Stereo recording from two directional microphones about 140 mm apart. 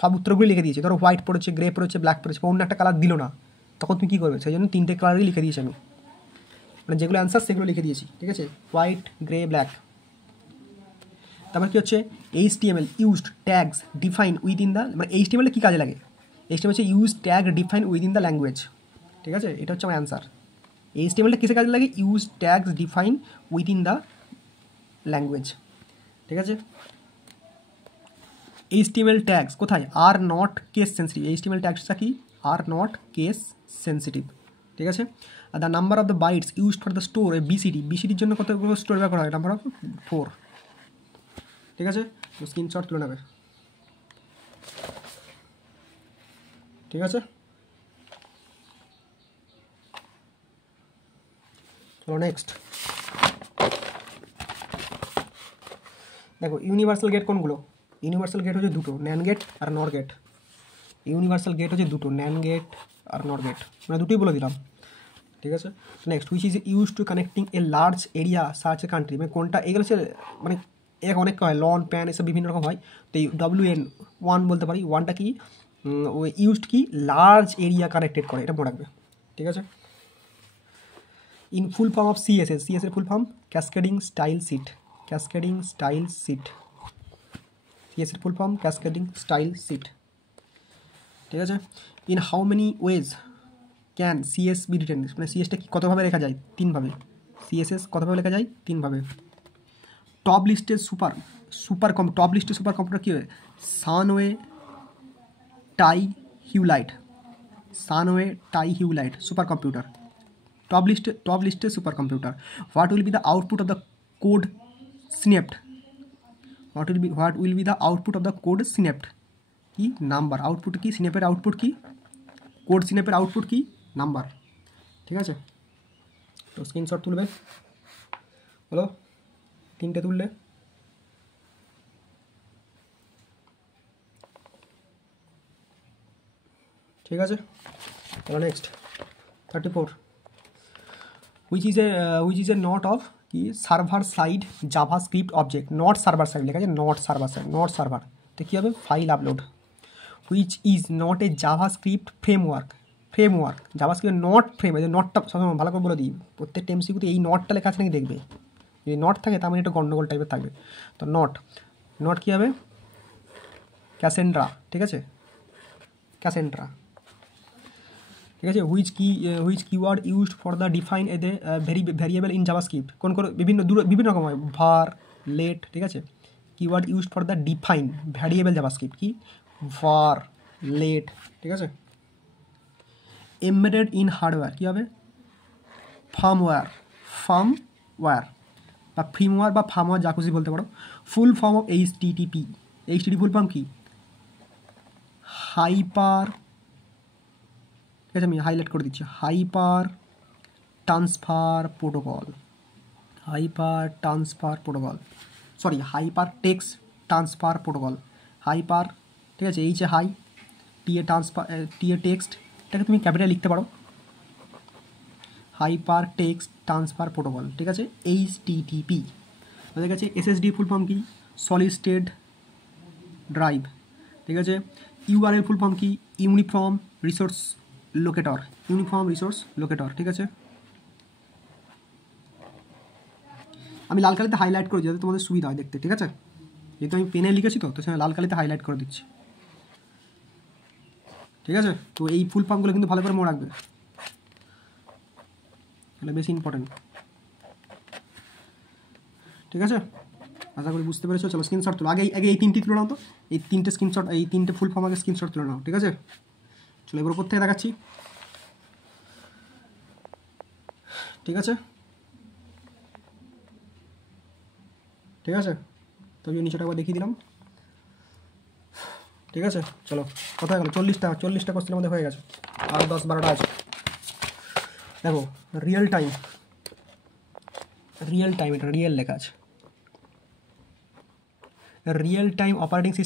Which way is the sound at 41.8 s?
35° left (ahead or behind).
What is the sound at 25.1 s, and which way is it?
Speech, 35° left (ahead or behind).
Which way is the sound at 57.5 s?
5° left (ahead or behind).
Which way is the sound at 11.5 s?
45° left (ahead or behind).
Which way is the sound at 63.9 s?
50° left (ahead or behind).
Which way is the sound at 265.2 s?
30° left (ahead or behind).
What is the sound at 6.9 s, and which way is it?
Speech, 35° left (ahead or behind).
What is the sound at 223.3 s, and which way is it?
A man's voice, 35° left (ahead or behind).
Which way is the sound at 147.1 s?
35° left (ahead or behind).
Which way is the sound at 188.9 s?
40° left (ahead or behind).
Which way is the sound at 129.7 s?
10° left (ahead or behind).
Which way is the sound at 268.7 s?
25° left (ahead or behind).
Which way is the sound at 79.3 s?
40° left (ahead or behind).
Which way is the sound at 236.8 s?
35° left (ahead or behind).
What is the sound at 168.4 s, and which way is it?
Speech, 45° left (ahead or behind).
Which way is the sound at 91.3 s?
40° left (ahead or behind).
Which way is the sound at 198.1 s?
40° left (ahead or behind).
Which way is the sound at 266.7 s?
20° left (ahead or behind).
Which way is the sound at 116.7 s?
35° left (ahead or behind).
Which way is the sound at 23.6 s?
40° left (ahead or behind).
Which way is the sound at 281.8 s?
60° left (ahead or behind).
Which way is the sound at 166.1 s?
35° left (ahead or behind).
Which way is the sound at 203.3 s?
40° left (ahead or behind).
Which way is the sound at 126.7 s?
40° left (ahead or behind).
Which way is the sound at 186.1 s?
35° left (ahead or behind).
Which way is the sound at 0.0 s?
30° left (ahead or behind).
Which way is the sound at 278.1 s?
50° left (ahead or behind).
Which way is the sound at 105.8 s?
35° left (ahead or behind).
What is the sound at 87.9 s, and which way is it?
Speech, 45° left (ahead or behind).